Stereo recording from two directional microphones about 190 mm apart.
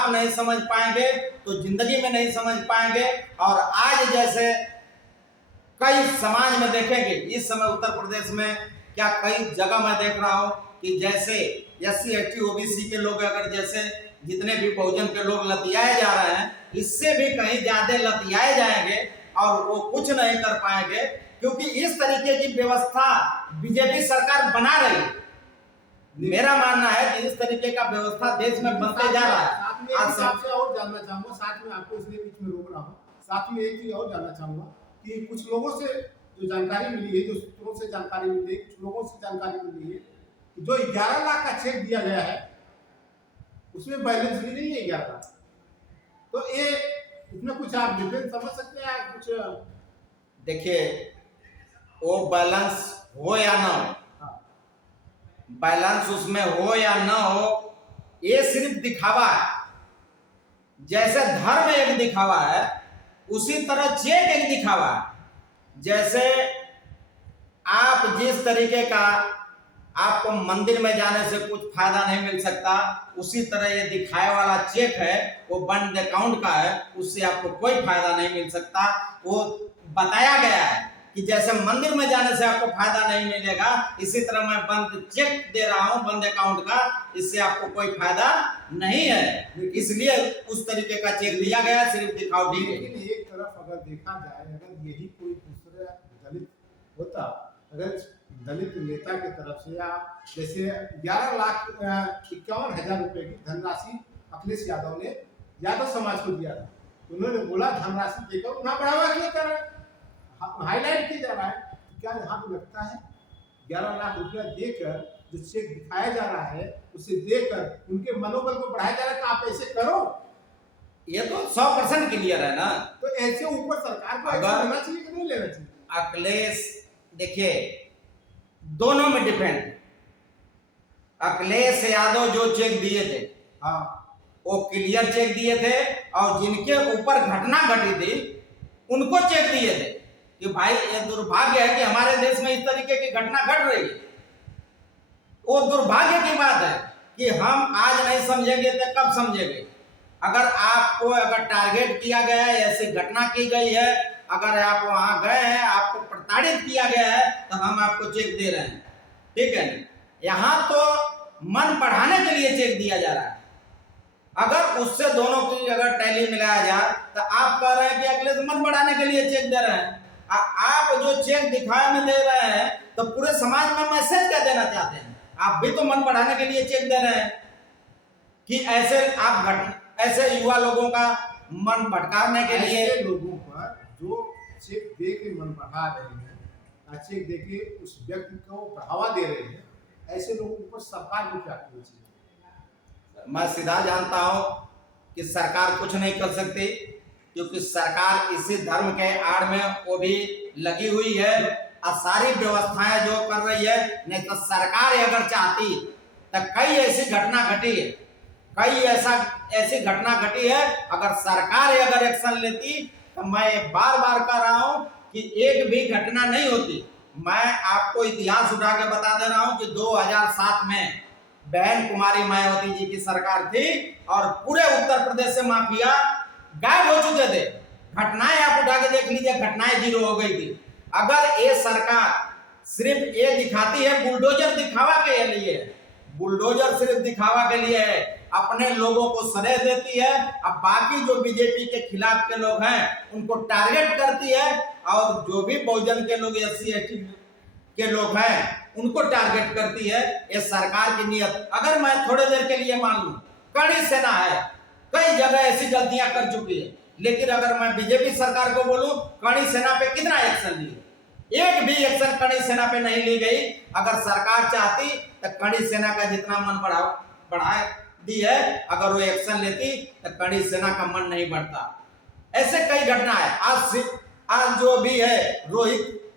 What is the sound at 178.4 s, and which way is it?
A man's voice, 5° right (ahead or behind).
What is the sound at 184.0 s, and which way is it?
Speech, 15° left (ahead or behind).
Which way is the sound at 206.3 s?
10° right (ahead or behind).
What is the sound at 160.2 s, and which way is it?
A man's voice, 10° right (ahead or behind).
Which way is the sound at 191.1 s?
15° left (ahead or behind).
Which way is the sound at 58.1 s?
10° right (ahead or behind).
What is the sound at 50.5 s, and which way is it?
A man's voice, 5° right (ahead or behind).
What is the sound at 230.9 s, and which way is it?
A man's voice, 5° right (ahead or behind).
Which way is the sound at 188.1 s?
10° left (ahead or behind).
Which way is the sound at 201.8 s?
10° right (ahead or behind).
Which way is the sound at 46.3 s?
15° left (ahead or behind).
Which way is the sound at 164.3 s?
10° right (ahead or behind).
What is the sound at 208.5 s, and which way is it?
A woman's voice, 10° right (ahead or behind).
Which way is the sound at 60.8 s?
10° right (ahead or behind).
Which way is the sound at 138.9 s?
5° right (ahead or behind).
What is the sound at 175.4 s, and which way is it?
A man's voice, 5° right (ahead or behind).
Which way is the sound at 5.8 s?
10° right (ahead or behind).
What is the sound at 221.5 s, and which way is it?
A woman's voice, 10° right (ahead or behind).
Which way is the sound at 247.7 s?
10° right (ahead or behind).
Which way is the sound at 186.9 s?
10° left (ahead or behind).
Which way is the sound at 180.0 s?
10° right (ahead or behind).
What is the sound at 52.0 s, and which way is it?
A man's voice, 5° right (ahead or behind).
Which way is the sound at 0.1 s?
5° right (ahead or behind).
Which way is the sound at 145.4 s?
10° right (ahead or behind).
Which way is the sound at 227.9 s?
5° right (ahead or behind).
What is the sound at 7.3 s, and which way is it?
A man's voice, 5° right (ahead or behind).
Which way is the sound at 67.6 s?
10° right (ahead or behind).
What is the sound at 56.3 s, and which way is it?
Speech, 5° right (ahead or behind).